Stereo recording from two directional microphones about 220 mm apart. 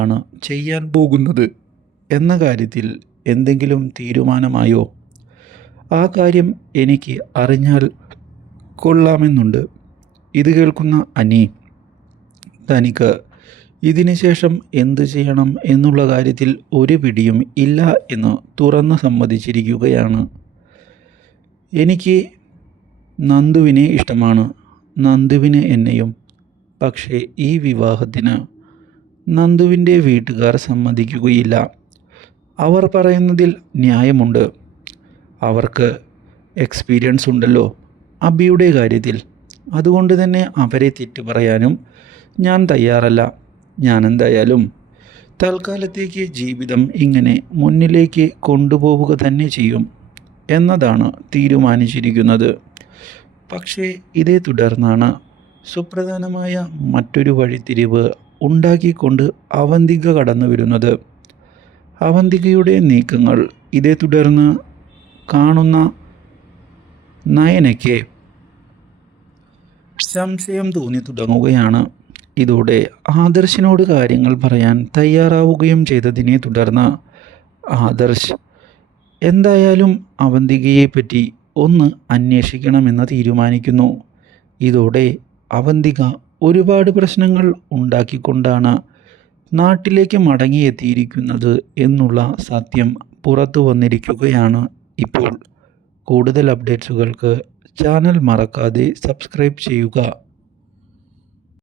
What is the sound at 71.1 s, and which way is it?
Speech, 35° right (ahead or behind).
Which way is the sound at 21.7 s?
35° right (ahead or behind).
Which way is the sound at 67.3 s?
40° right (ahead or behind).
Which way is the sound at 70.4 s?
Centre (ahead or behind).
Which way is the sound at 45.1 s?
40° right (ahead or behind).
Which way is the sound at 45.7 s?
35° right (ahead or behind).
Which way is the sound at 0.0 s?
35° right (ahead or behind).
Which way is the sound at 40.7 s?
35° right (ahead or behind).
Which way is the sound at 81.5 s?
35° right (ahead or behind).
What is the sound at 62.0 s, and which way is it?
Speech, 35° right (ahead or behind).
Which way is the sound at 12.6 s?
35° right (ahead or behind).